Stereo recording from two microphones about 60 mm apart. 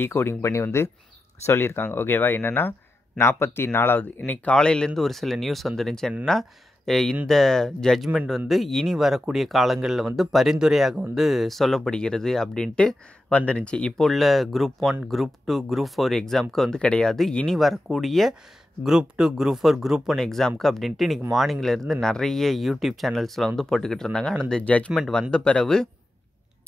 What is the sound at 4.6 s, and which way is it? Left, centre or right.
Speech, centre.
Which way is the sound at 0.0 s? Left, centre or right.
Left.